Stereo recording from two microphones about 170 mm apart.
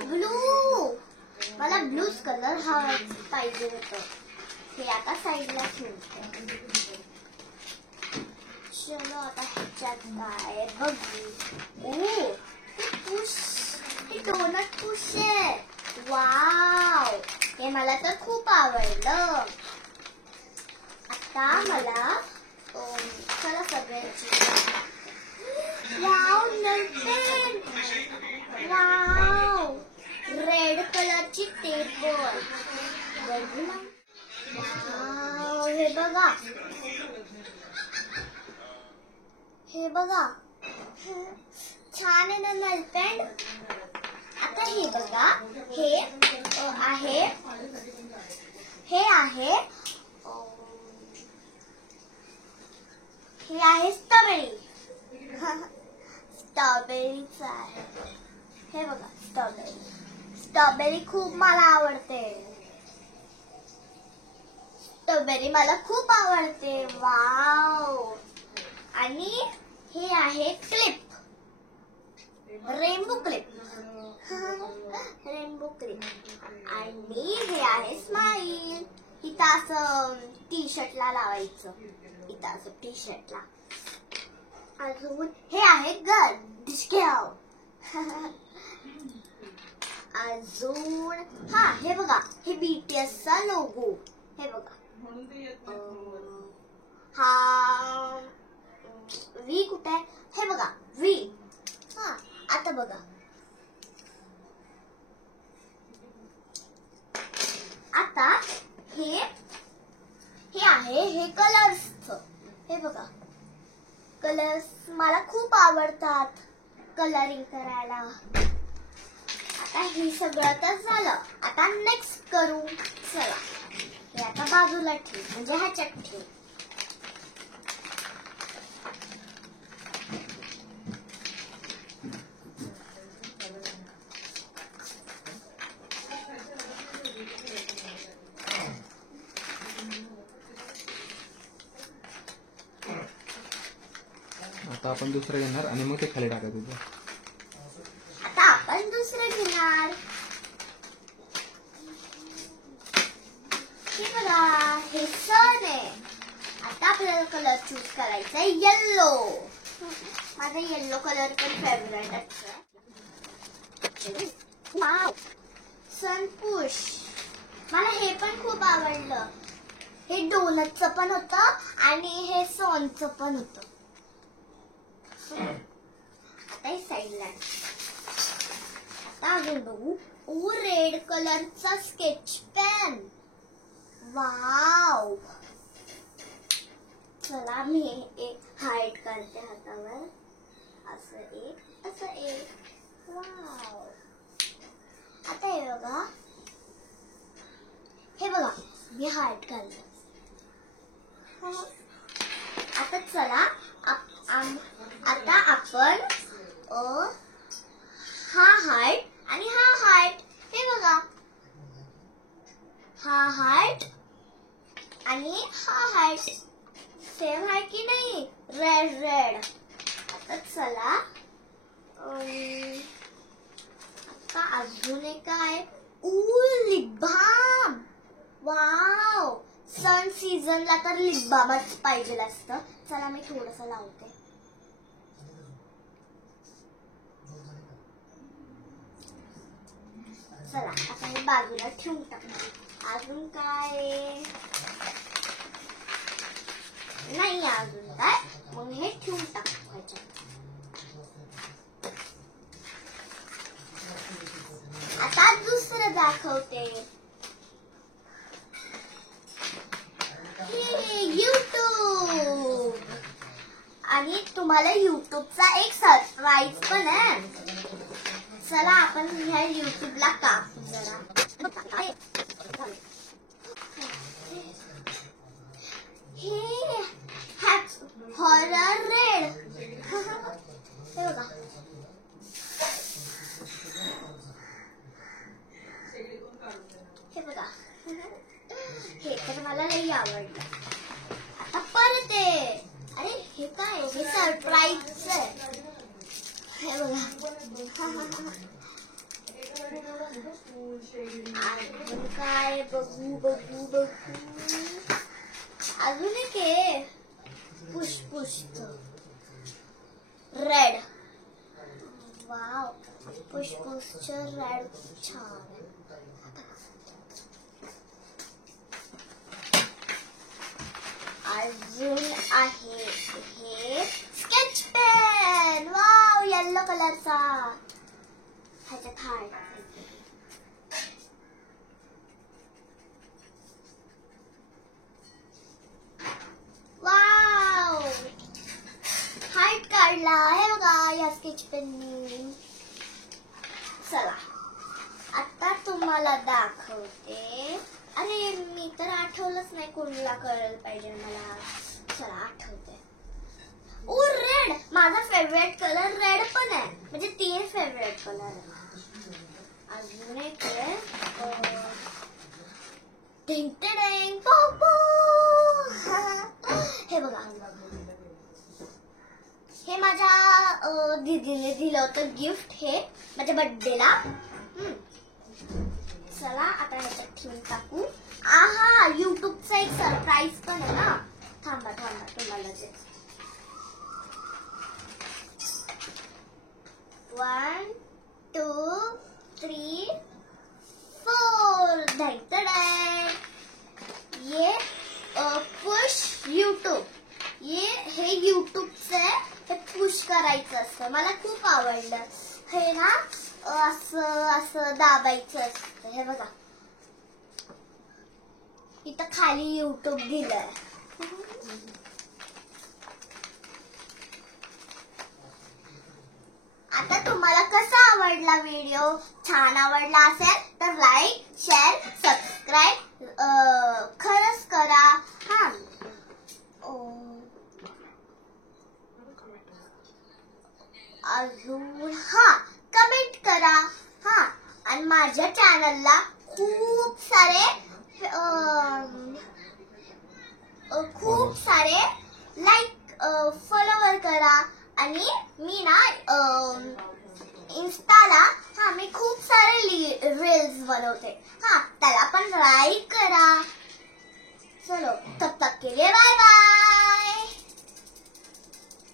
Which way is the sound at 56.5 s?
20° left (ahead or behind).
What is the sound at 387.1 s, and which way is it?
A child's voice, 20° left (ahead or behind).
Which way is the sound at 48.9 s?
25° left (ahead or behind).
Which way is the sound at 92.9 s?
15° left (ahead or behind).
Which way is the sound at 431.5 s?
15° left (ahead or behind).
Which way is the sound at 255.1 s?
20° left (ahead or behind).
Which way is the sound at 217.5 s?
25° left (ahead or behind).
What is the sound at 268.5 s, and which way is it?
A child's voice, 20° left (ahead or behind).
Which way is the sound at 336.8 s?
25° left (ahead or behind).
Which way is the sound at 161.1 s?
15° left (ahead or behind).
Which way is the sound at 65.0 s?
20° left (ahead or behind).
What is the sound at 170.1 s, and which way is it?
A child's voice, 25° left (ahead or behind).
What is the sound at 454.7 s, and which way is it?
Child singing, 20° left (ahead or behind).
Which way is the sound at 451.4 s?
20° left (ahead or behind).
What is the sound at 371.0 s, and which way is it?
A child's voice, 25° left (ahead or behind).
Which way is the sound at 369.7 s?
25° left (ahead or behind).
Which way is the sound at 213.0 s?
30° left (ahead or behind).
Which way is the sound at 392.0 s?
20° left (ahead or behind).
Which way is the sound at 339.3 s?
20° left (ahead or behind).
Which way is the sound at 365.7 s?
20° left (ahead or behind).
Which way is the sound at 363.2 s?
25° left (ahead or behind).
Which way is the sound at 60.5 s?
15° left (ahead or behind).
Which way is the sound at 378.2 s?
20° left (ahead or behind).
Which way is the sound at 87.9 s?
20° left (ahead or behind).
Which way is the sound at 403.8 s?
20° left (ahead or behind).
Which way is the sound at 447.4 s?
20° left (ahead or behind).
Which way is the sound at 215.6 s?
30° left (ahead or behind).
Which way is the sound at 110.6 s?
25° left (ahead or behind).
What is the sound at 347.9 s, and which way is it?
A child's voice, 25° left (ahead or behind).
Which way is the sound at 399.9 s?
20° left (ahead or behind).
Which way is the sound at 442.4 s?
25° left (ahead or behind).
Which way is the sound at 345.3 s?
25° left (ahead or behind).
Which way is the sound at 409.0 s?
30° left (ahead or behind).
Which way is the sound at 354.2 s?
20° left (ahead or behind).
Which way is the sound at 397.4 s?
20° left (ahead or behind).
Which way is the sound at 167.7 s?
25° left (ahead or behind).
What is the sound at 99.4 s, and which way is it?
A child's voice, 15° left (ahead or behind).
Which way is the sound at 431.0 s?
20° left (ahead or behind).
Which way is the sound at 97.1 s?
15° left (ahead or behind).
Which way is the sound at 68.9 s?
35° left (ahead or behind).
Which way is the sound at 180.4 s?
25° left (ahead or behind).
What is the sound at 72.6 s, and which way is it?
A woman's voice, 20° left (ahead or behind).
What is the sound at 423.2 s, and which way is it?
Child singing, 20° left (ahead or behind).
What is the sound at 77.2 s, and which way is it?
A child's voice, 15° left (ahead or behind).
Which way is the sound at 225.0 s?
20° left (ahead or behind).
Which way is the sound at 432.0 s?
20° left (ahead or behind).